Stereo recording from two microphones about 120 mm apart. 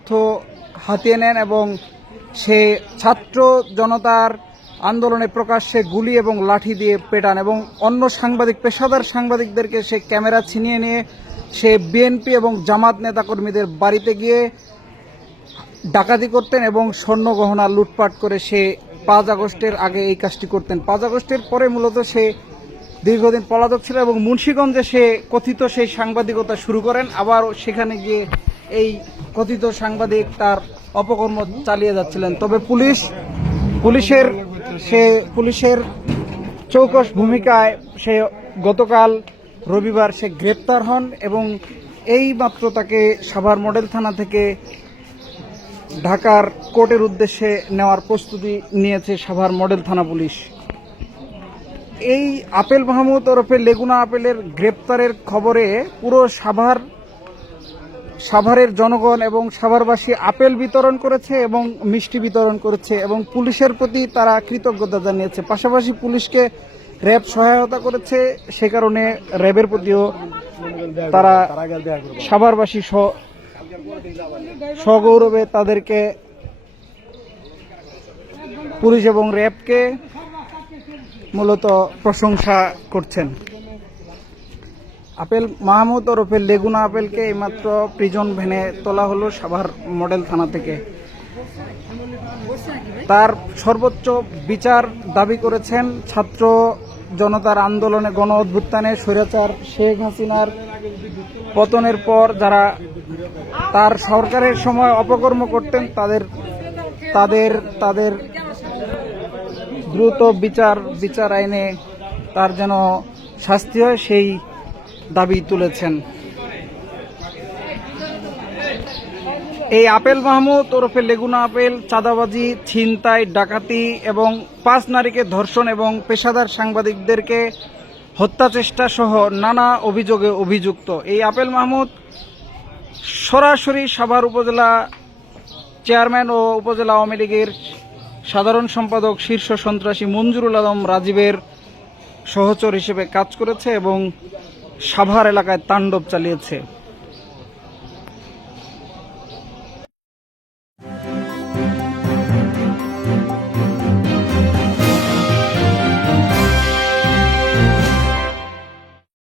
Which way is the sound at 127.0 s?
15° right (ahead or behind).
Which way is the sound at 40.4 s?
40° right (ahead or behind).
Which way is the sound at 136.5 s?
15° right (ahead or behind).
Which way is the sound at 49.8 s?
15° right (ahead or behind).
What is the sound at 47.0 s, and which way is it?
Speech, 15° right (ahead or behind).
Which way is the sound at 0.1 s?
30° right (ahead or behind).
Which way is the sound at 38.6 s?
10° left (ahead or behind).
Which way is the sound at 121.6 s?
15° right (ahead or behind).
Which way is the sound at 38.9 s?
Centre (ahead or behind).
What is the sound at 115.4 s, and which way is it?
A man's voice, centre (ahead or behind).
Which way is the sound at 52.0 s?
10° right (ahead or behind).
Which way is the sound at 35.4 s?
65° right (ahead or behind).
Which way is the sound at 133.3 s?
15° right (ahead or behind).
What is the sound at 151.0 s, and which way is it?
Music, centre (ahead or behind).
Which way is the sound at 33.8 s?
5° right (ahead or behind).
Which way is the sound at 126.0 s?
40° right (ahead or behind).